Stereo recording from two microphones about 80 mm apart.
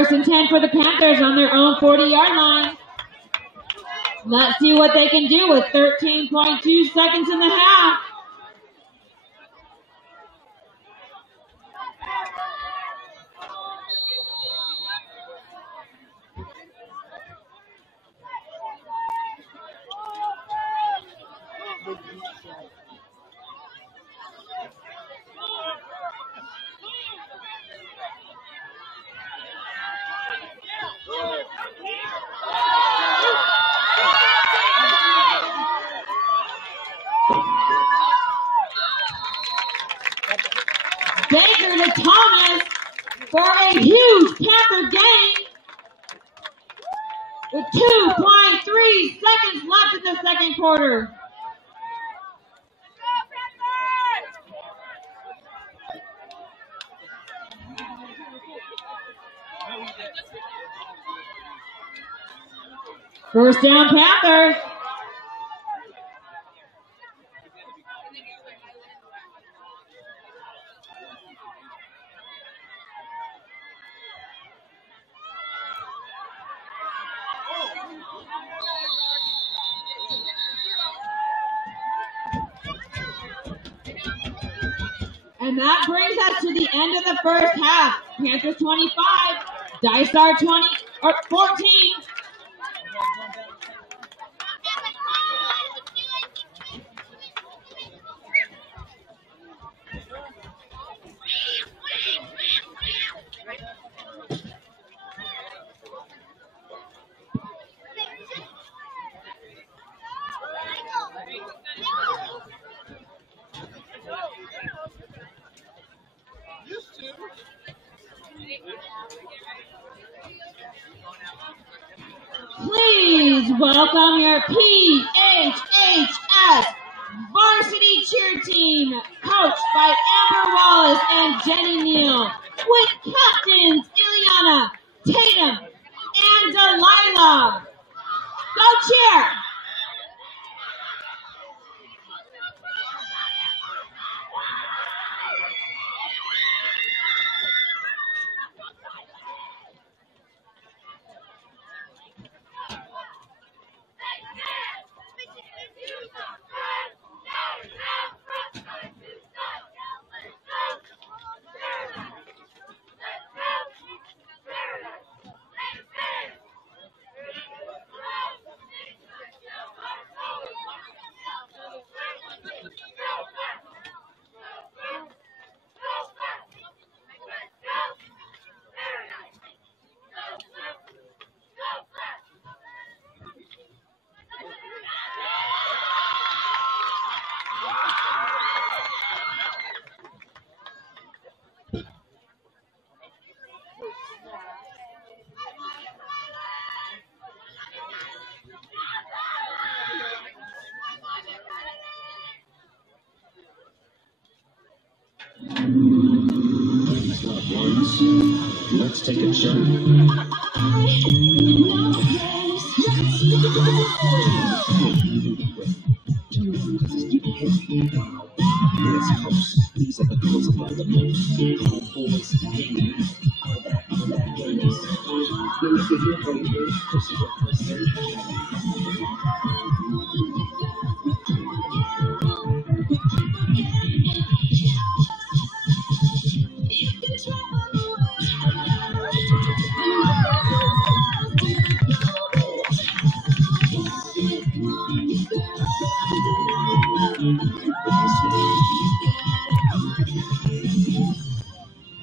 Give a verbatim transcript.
First and ten for the Panthers on their own forty-yard line. Let's see what they can do with thirteen point two seconds in the half. Baker to Thomas for a huge Panther gain with two point three seconds left in the second quarter. First down, Panthers. And that brings us to the end of the first half. Panthers twenty-five, Dysart twenty or fourteen. Please welcome your P H H S varsity cheer team, coached by Amber Wallace and Jenny Neal, with captains Ileana, Tatum, and Delilah. Go cheer! Let's take a journey. These are the girls of all the most. All boys hanging out. All that, all that games. We're looking here for you. Pussy, pussy.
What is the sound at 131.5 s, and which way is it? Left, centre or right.
Female singing, right.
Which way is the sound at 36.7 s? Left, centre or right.
Right.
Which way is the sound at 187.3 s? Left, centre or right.
Left.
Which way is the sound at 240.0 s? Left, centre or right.
Right.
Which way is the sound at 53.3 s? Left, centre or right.
Centre.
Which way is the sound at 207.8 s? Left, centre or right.
Right.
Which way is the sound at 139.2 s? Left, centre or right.
Left.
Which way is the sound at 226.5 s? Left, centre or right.
Right.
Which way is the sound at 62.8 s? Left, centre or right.
Right.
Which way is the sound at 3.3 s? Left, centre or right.
Right.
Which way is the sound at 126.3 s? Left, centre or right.
Right.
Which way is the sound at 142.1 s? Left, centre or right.
Left.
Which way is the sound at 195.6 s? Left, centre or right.
Left.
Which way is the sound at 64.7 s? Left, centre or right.
Right.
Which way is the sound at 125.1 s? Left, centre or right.
Right.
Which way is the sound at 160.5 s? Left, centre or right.
Centre.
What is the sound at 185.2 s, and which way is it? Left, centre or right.
Crowd, left.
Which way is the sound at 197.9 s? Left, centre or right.
Left.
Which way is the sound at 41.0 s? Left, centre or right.
Right.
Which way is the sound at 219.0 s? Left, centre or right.
Right.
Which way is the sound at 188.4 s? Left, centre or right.
Left.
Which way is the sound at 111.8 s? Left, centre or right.
Left.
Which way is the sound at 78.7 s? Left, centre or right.
Centre.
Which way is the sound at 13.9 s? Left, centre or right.
Right.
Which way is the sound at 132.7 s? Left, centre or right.
Right.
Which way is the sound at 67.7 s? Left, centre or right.
Centre.